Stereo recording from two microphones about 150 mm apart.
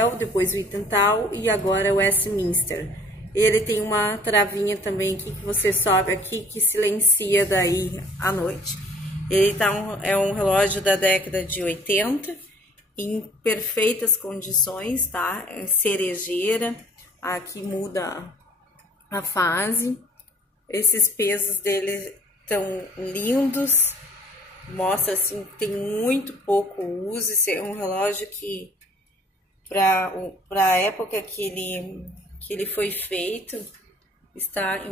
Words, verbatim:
depois o Itental e agora o Westminster. Ele tem uma travinha também aqui que você sobe aqui que silencia daí à noite. Ele tá um, é um relógio da década de oitenta, em perfeitas condições, tá? É cerejeira, aqui muda a fase. Esses pesos dele estão lindos, mostra assim que tem muito pouco uso. Esse é um relógio que para a época que ele, que ele foi feito, está em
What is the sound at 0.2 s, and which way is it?
A woman's voice, 15° left (ahead or behind).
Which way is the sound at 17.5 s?
20° left (ahead or behind).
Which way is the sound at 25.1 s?
10° left (ahead or behind).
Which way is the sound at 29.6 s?
15° left (ahead or behind).